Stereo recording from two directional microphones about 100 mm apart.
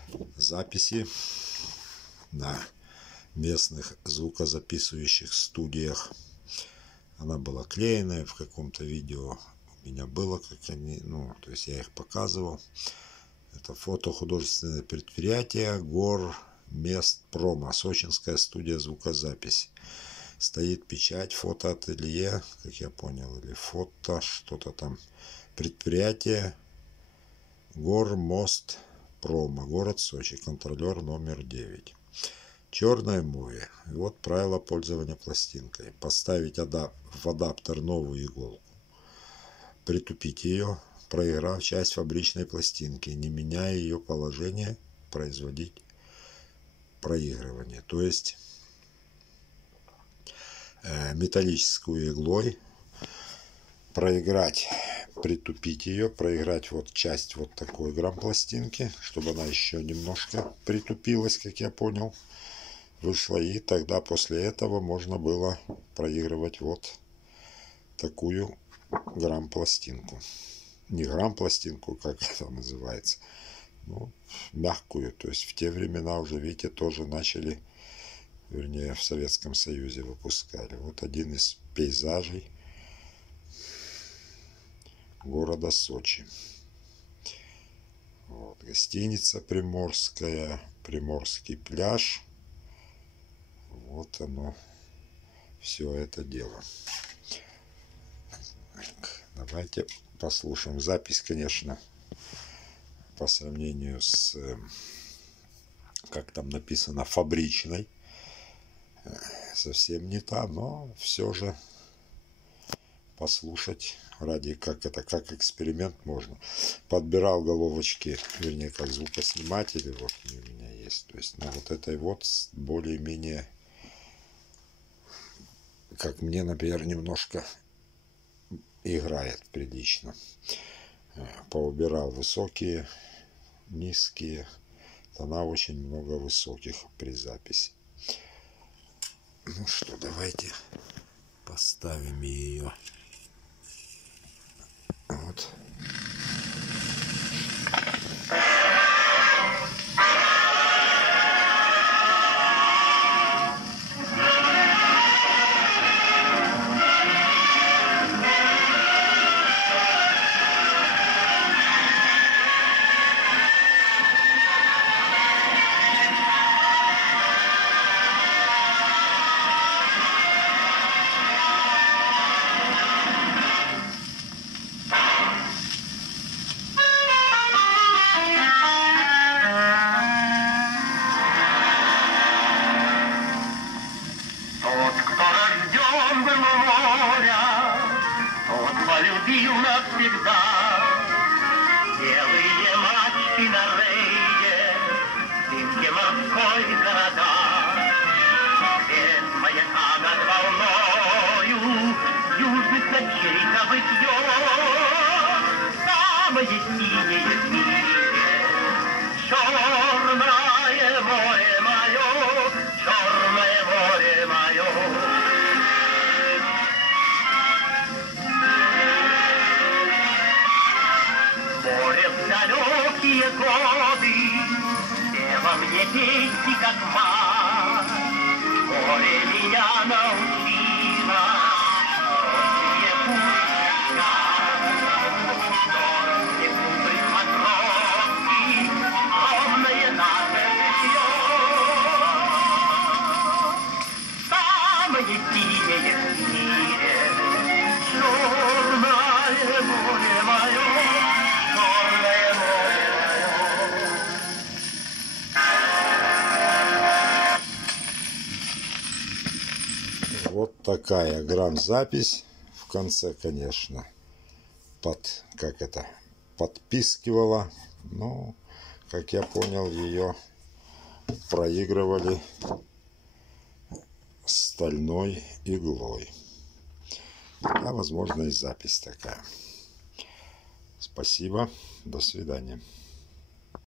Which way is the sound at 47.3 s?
Centre (ahead or behind).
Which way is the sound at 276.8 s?
50° right (ahead or behind).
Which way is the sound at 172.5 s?
35° right (ahead or behind).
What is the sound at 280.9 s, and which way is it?
Speech, 10° right (ahead or behind).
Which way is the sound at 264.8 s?
65° right (ahead or behind).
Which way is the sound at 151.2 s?
35° right (ahead or behind).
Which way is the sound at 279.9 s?
10° right (ahead or behind).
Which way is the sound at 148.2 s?
30° right (ahead or behind).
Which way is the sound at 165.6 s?
30° right (ahead or behind).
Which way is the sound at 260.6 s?
85° right.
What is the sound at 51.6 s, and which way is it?
Speech, centre (ahead or behind).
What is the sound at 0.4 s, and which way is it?
Speech, 5° right (ahead or behind).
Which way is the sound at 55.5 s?
10° right (ahead or behind).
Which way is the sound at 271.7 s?
20° right (ahead or behind).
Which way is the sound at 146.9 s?
55° right (ahead or behind).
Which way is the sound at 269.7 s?
30° right (ahead or behind).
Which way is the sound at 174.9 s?
35° right (ahead or behind).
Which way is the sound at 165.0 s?
35° right (ahead or behind).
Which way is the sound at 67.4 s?
5° left (ahead or behind).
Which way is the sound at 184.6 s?
35° right (ahead or behind).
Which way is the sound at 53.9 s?
Centre (ahead or behind).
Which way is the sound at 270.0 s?
45° right (ahead or behind).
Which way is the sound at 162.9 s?
35° right (ahead or behind).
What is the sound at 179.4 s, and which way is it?
Music, 20° right (ahead or behind).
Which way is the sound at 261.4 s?
65° right (ahead or behind).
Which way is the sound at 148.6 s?
20° right (ahead or behind).